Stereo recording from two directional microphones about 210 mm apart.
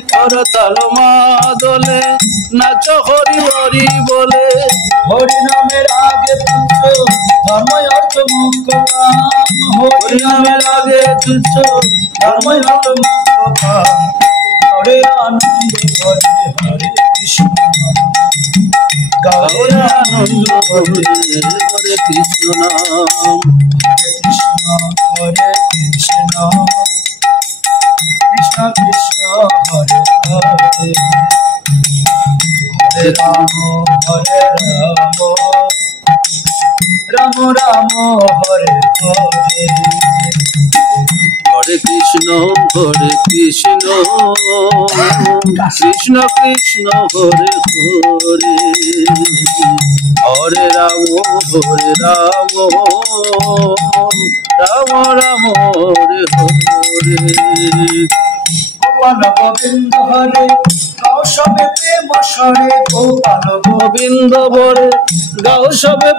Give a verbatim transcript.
করতাল মাদলে নাচ হরি হরি বলে হরি নামের আগে তুচ্ছ ধর্মই অর্থ মুখ্য কাম হরি নামের আগে তুচ্ছ ধর্মই অর্থ মুখ্য কাম করে আনন্দ ভরে হরে কৃষ্ণ করে আনন্দ ভরে হরে কৃষ্ণ নাম হরে কৃষ্ণ কৃষ্ণ কৃষ্ণ হরে হরে হরে রাম হরে রাম রাম রাম হরে হরে হরে কৃষ্ণ হরে কৃষ্ণ কৃষ্ণ কৃষ্ণ হরে হরে হরে রাম হরে রাম রাম রাম হরে হরে গোপাল গোবিন্দ হরে গাও সবে প্রেম সরে গোপাল গোবিন্দ হরে গাও সবে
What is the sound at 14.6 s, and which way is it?
Music, 15° left (ahead or behind).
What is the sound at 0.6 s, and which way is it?
Music, 30° right (ahead or behind).